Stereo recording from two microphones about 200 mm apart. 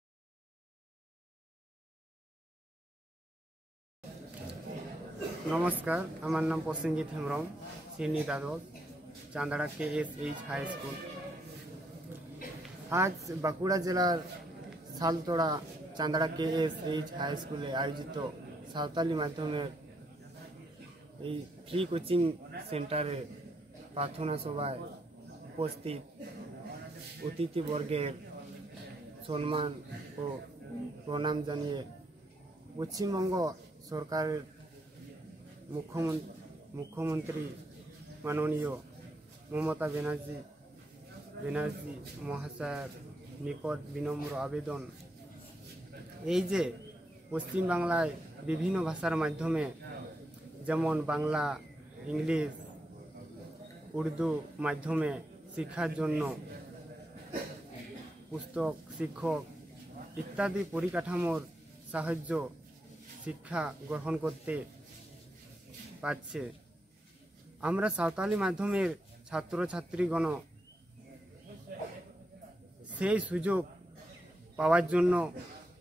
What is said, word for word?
नमस्कार আমার নাম প্রসেনজিৎ হেমব্রম শ্রেণী দ্বাদশ চান্দাড়া के एस एच हाई स्कूल। आज बांकुड़ा जिलार सालतोड़ा चांदाड़ा के एस एच हाई स्कूल आयोजित सावताली माध्यमे फ्री कोचिंग सेंटारे प्रार्थना सभाय उपस्थित अतिथि वर्गेर सम्मान और प्रणाम जानिए पश्चिमबंग सरकार मुख्यमंत्री माननीय ममता बनर्जी बनर्जी महाशयर निकट विनम्र आवेदन এই যে পশ্চিম বাংলায় বিভিন্ন ভাষার মাধ্যমে যেমন বাংলা ইংলিশ উর্দু মাধ্যমে শিক্ষার জন্য পুস্তক শিক্ষক ইত্যাদি পরিকাঠামোর সাহায্য শিক্ষা গ্রহণ করতে পাচ্ছে। আমরা সাঁওতালি মাধ্যমের ছাত্রছাত্রীগণ সেই সুযোগ পাওয়ার জন্য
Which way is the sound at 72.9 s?
5° right (ahead or behind).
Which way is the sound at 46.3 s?
5° right (ahead or behind).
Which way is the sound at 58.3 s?
5° right (ahead or behind).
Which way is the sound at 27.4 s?
30° right (ahead or behind).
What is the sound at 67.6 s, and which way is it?
Speech, 5° right (ahead or behind).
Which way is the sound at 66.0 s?
5° right (ahead or behind).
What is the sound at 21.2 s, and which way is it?
A man's voice, 25° right (ahead or behind).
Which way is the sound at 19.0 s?
20° right (ahead or behind).